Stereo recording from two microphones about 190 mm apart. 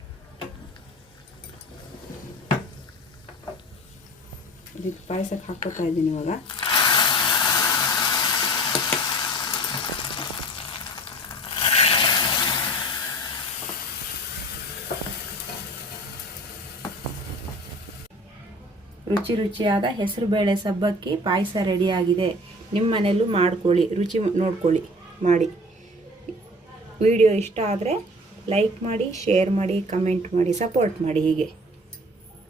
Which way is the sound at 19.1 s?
25° right (ahead or behind).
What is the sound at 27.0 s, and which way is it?
A woman's voice, 35° right (ahead or behind).